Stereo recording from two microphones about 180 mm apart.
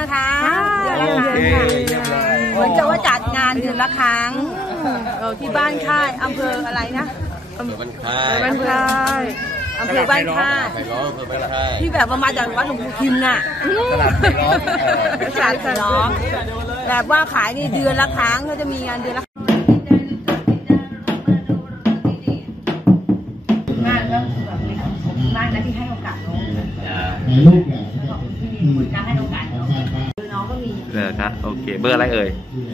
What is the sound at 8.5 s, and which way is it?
Speech, centre (ahead or behind).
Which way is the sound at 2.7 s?
5° left (ahead or behind).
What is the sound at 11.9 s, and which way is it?
Speech, 5° left (ahead or behind).